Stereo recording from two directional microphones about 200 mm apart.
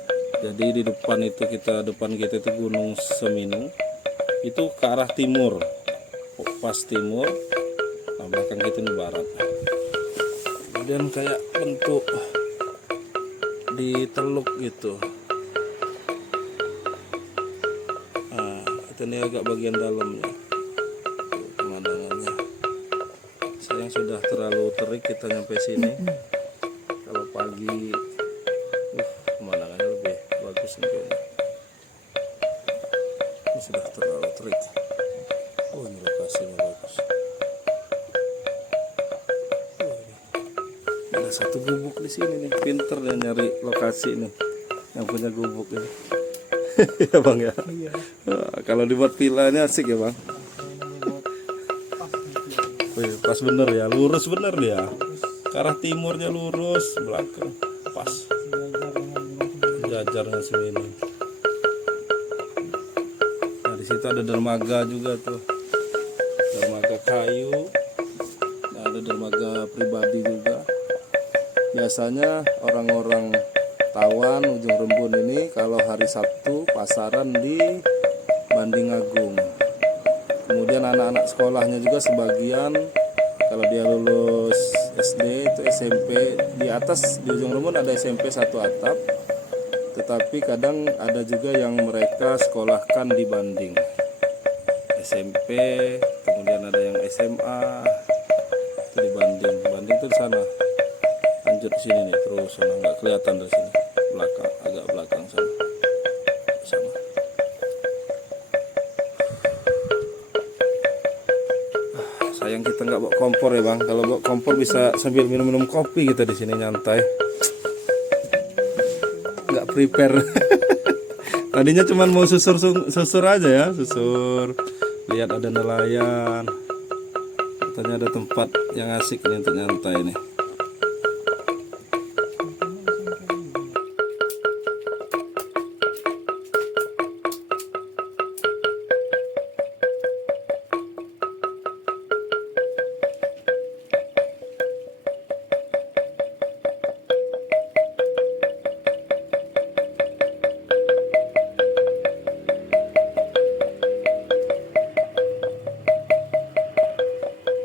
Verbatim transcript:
Jadi di depan itu kita depan kita itu Gunung Seminung, itu ke arah timur, pas timur. Nah, belakang kita ini barat. Kemudian kayak bentuk di teluk gitu. Nah, ini agak bagian dalamnya. Pemandangannya. Sayang sudah terlalu terik kita nyampe sini. Kalau pagi, uh, pemandangannya lebih bagus nih. Ini sudah terlalu terik. Oh, ini lokasinya bagus. Ada satu gubuk di sini nih. Pinter dia nyari lokasi nih. Yang punya gubuk ini. Ya bang ya. Iya. Nah, kalau dibuat villa ini asik ya bang. Wih, pas bener ya, lurus bener dia. Ke arah timurnya lurus, belakang pas. Jajar dengan sini. Nah di situ ada dermaga juga tuh, dermaga kayu. Nah, ada dermaga pribadi juga. Biasanya orang-orang Tawan, Ujung Rembun ini kalau hari Sabtu pasaran di Bandingagung. Kemudian anak-anak sekolahnya juga sebagian kalau dia lulus S D itu S M P di atas di Ujung Rembun ada S M P satu atap. Tetapi kadang ada juga yang mereka sekolahkan di Banding. S M P, kemudian ada yang S M A itu di Banding. Banding itu di sana. Lanjut sini nih terus sana nggak kelihatan dari sini. Belakang, agak belakang sana. Sana. Sayang kita nggak bawa kompor ya bang. Kalau bawa kompor bisa sambil minum-minum kopi kita di sini nyantai. Nggak prepare. Tadinya cuma mau susur susur aja ya, susur. Lihat ada nelayan. Katanya ada tempat yang asik nih untuk nyantai nih.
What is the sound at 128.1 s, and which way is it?
Speech, 20° left (ahead or behind).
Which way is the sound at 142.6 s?
30° left (ahead or behind).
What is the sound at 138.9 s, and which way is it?
Music, 35° left (ahead or behind).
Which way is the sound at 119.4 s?
10° left (ahead or behind).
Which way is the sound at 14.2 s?
25° left (ahead or behind).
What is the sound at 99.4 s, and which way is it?
Music, 35° left (ahead or behind).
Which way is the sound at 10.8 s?
25° left (ahead or behind).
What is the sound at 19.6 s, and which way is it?
Speech, 35° left (ahead or behind).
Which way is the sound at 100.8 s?
50° left (ahead or behind).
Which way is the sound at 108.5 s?
45° left (ahead or behind).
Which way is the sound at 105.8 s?
35° left (ahead or behind).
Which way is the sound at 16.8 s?
10° left (ahead or behind).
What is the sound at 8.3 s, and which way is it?
Speech, 30° left (ahead or behind).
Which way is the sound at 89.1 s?
45° left (ahead or behind).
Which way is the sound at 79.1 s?
45° left (ahead or behind).